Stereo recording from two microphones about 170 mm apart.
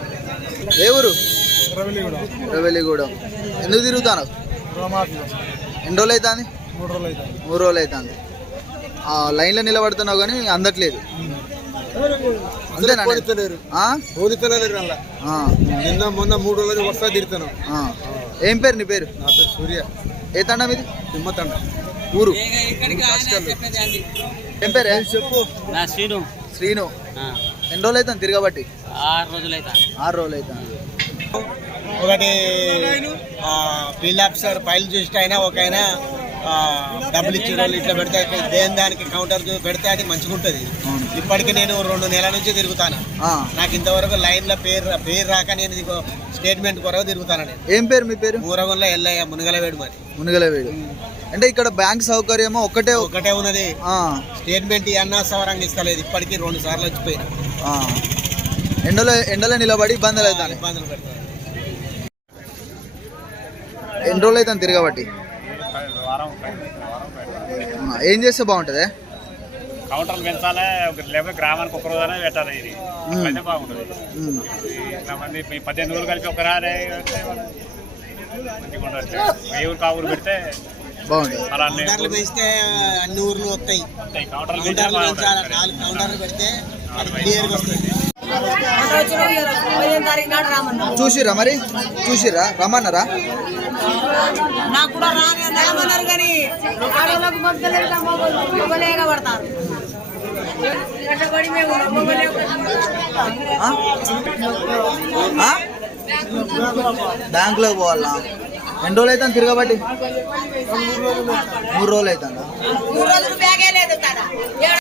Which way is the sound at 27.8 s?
Centre (ahead or behind).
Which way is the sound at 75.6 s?
Centre (ahead or behind).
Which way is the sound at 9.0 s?
Centre (ahead or behind).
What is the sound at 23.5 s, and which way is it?
Speech, 30° right (ahead or behind).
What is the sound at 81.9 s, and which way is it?
Speech, 50° left (ahead or behind).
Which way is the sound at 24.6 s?
Centre (ahead or behind).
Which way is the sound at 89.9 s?
10° left (ahead or behind).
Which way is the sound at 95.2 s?
20° left (ahead or behind).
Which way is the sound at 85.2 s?
35° left (ahead or behind).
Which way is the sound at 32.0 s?
5° left (ahead or behind).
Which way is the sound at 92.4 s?
Centre (ahead or behind).